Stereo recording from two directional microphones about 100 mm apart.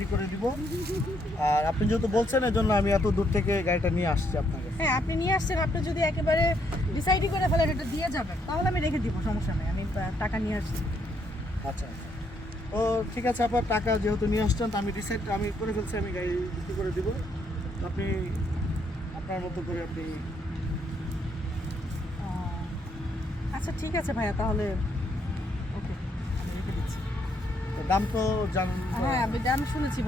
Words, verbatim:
করে দিব। আর আপনি যেহেতু বলছেন এর জন্য আমি এত দূর থেকে গাড়িটা নিয়ে আসছি আপনাকে। হ্যাঁ আপনি নিয়ে আসছেন, আপনি যদি একেবারে ডিসাইডই করে ফেলেন এটা দিয়ে যাবেন তাহলে আমি রেখে দিব, সমস্যা নেই, আমি টাকা নিয়ে আসছি। আচ্ছা ও ঠিক আছে, আপনার টাকা যেহেতু নিয়ে আসছেন তো আমি ডিসাইড আমি করে ফেলছি, আমি গাড়ি বিক্রি করে দিব। আপনি আপনার মতো করে আপনি আচ্ছা ঠিক আছে ভাইয়া, তাহলে ওকে আমি রেখে দিচ্ছি। দাম তো জানেন? হ্যাঁ আমি দাম শুনেছি।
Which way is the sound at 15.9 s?
25° left (ahead or behind).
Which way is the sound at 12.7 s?
25° left (ahead or behind).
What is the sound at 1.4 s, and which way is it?
Speech, 25° left (ahead or behind).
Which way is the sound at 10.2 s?
25° left (ahead or behind).